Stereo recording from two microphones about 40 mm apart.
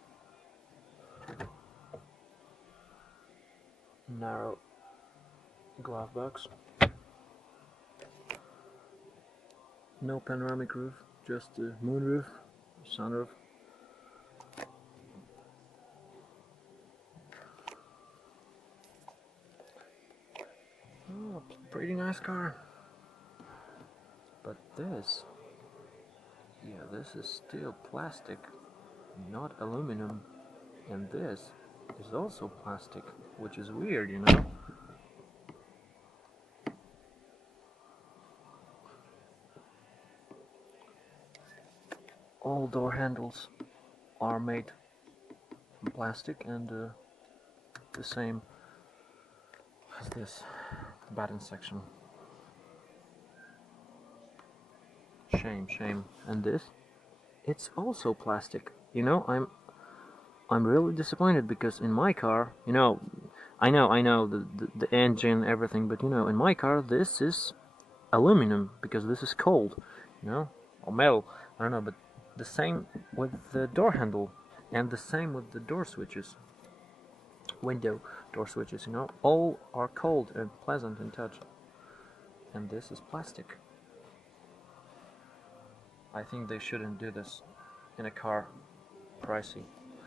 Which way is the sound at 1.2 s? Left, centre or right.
Centre.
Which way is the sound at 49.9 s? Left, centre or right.
Centre.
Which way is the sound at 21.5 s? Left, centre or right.
Centre.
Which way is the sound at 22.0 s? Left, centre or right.
Centre.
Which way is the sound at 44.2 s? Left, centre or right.
Centre.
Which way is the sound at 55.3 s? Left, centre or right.
Centre.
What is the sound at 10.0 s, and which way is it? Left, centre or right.
Speech, centre.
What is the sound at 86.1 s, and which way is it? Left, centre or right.
Speech, centre.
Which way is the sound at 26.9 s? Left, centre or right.
Centre.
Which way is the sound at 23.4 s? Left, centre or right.
Centre.